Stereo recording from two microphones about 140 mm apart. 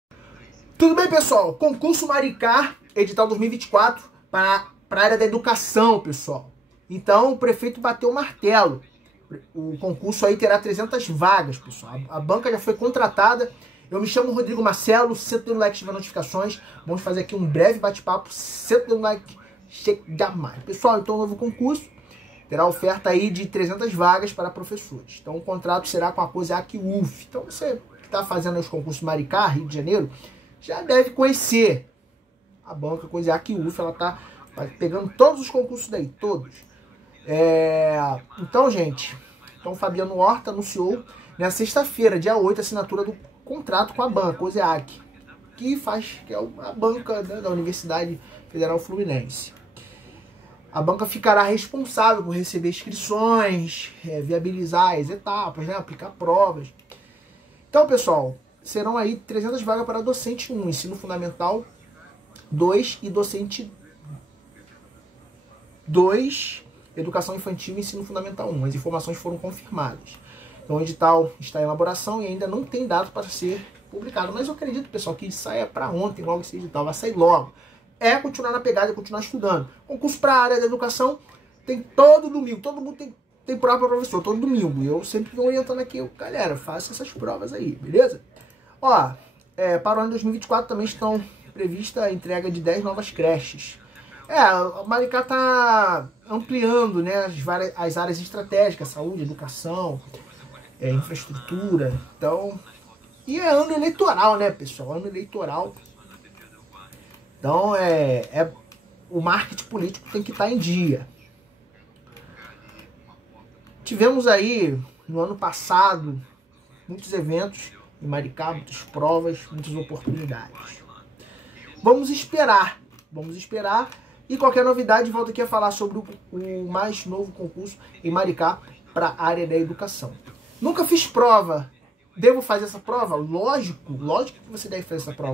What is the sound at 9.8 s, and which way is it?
Speech, 5° right (ahead or behind).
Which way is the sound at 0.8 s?
5° right (ahead or behind).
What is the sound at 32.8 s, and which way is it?
Speech, 10° right (ahead or behind).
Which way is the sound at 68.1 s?
10° right (ahead or behind).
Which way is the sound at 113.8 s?
10° right (ahead or behind).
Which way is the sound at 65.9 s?
15° right (ahead or behind).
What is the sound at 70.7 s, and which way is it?
A woman's voice, 10° right (ahead or behind).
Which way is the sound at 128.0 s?
10° right (ahead or behind).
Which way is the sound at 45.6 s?
10° right (ahead or behind).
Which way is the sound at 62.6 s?
10° right (ahead or behind).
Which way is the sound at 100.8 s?
5° right (ahead or behind).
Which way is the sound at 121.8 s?
10° right (ahead or behind).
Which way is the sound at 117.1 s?
15° right (ahead or behind).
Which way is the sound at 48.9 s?
15° right (ahead or behind).